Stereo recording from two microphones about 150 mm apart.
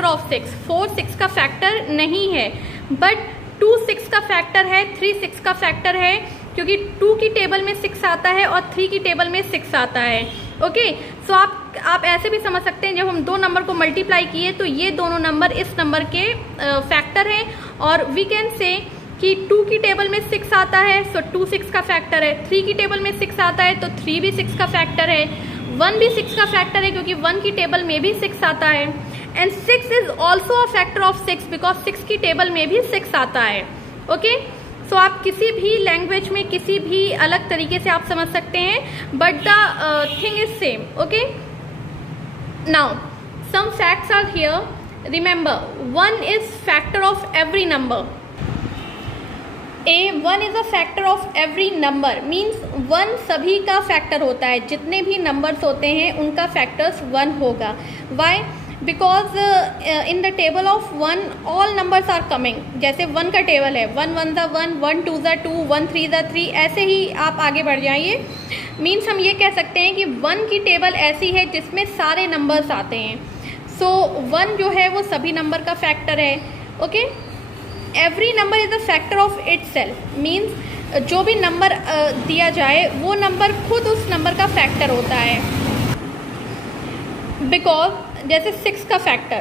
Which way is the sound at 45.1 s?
10° right (ahead or behind).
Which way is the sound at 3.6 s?
5° left (ahead or behind).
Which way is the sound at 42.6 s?
Centre (ahead or behind).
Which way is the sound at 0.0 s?
Centre (ahead or behind).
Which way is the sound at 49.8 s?
5° right (ahead or behind).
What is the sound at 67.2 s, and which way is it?
A woman's voice, centre (ahead or behind).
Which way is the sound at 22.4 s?
5° left (ahead or behind).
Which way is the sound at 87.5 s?
Centre (ahead or behind).